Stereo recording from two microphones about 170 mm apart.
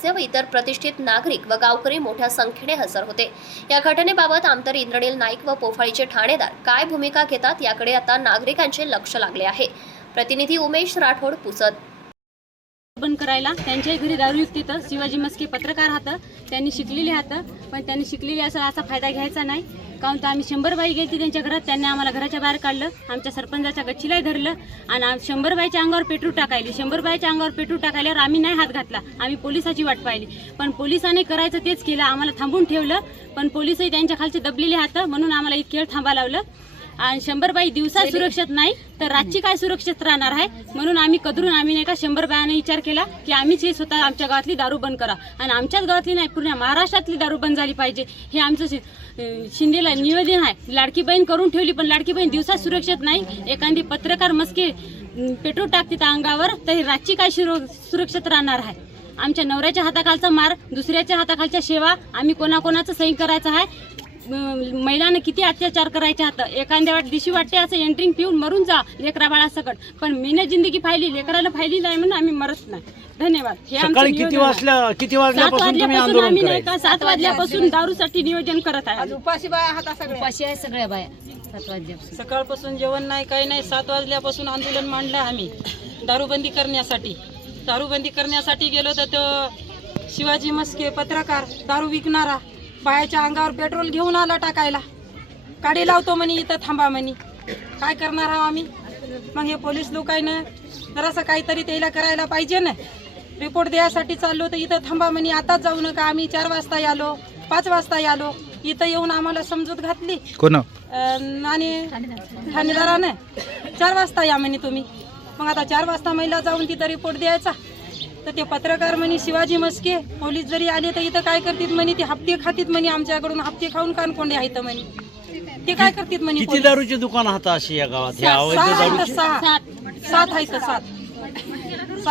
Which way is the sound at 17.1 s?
20° left (ahead or behind).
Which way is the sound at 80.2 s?
35° left (ahead or behind).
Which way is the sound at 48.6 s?
40° left (ahead or behind).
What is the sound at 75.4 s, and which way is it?
A woman's voice, 5° left (ahead or behind).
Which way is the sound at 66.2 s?
10° left (ahead or behind).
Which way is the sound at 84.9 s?
20° right (ahead or behind).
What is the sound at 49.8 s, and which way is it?
Speech, 10° left (ahead or behind).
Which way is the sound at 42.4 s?
40° left (ahead or behind).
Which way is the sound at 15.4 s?
15° left (ahead or behind).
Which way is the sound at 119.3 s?
5° left (ahead or behind).